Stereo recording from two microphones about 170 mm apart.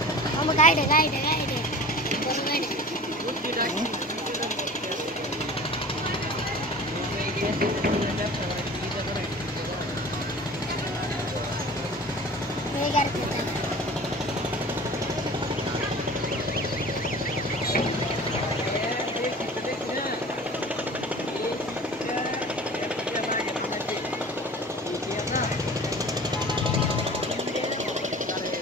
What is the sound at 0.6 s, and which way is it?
Speech, 55° left (ahead or behind).